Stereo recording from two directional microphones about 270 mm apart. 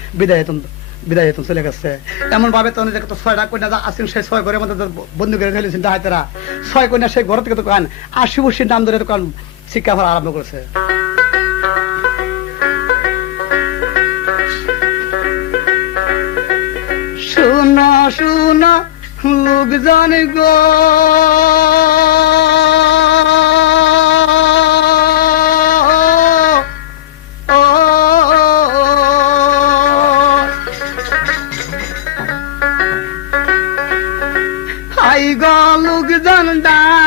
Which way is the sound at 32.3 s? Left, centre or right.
Left.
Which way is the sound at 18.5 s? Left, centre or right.
Left.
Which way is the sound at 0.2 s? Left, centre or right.
Left.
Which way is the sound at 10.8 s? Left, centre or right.
Left.